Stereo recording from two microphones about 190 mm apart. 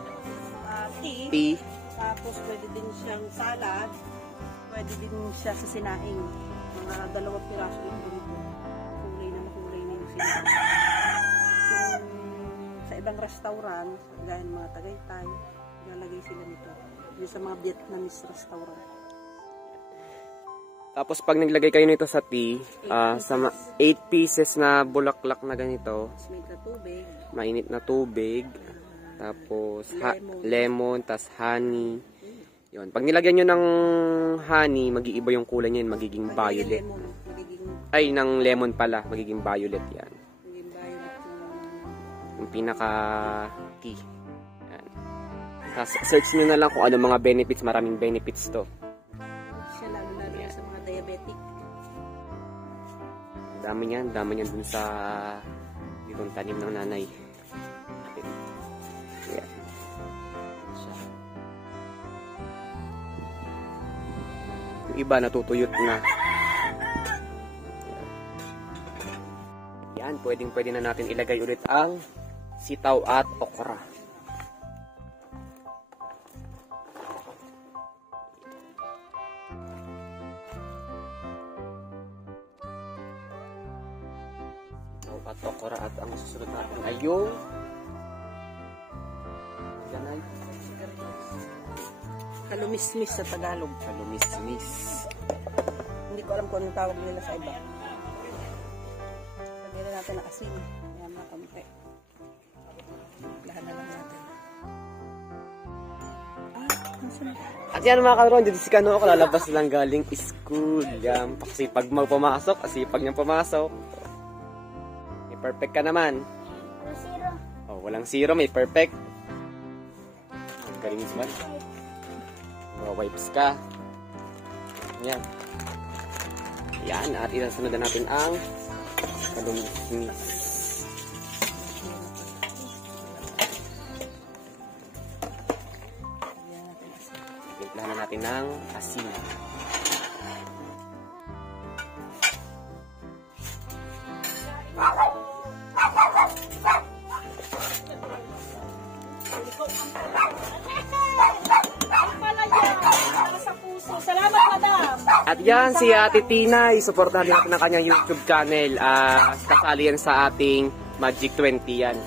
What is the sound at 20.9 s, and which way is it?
A man's voice, centre (ahead or behind).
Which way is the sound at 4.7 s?
10° left (ahead or behind).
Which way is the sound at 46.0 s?
10° right (ahead or behind).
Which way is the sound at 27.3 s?
5° left (ahead or behind).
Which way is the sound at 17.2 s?
15° left (ahead or behind).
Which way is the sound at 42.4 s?
Centre (ahead or behind).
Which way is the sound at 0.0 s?
Centre (ahead or behind).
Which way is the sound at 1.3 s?
Centre (ahead or behind).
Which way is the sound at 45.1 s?
Centre (ahead or behind).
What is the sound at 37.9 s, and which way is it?
A man's voice, 5° left (ahead or behind).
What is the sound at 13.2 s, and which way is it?
Speech, 20° left (ahead or behind).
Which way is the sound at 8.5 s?
Centre (ahead or behind).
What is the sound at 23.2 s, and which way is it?
A man's voice, 10° left (ahead or behind).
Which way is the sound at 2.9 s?
35° left (ahead or behind).